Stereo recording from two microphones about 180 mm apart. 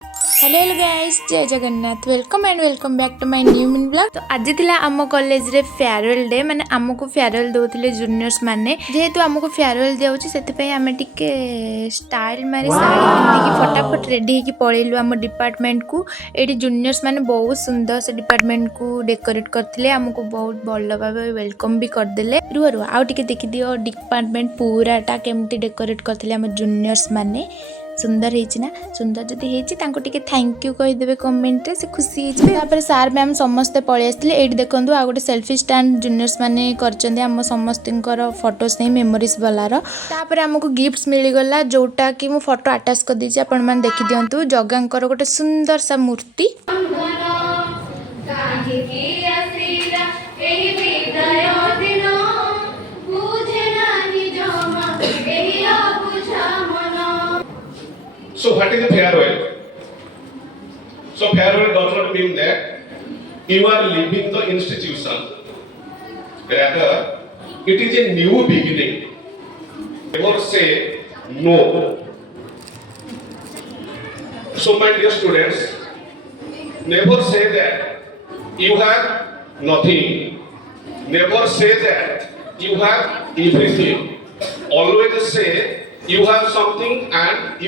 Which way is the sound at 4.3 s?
5° right (ahead or behind).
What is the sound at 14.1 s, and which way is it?
A woman's voice, 15° right (ahead or behind).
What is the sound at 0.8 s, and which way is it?
A woman's voice, 30° right (ahead or behind).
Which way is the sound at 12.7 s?
Centre (ahead or behind).